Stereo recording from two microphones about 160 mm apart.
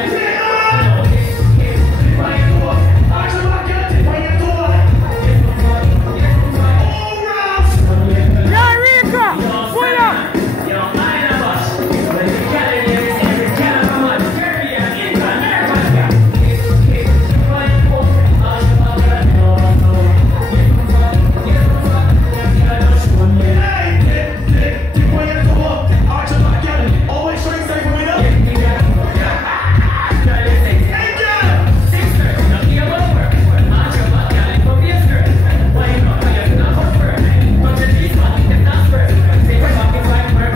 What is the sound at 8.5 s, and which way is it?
Music, 25° right (ahead or behind).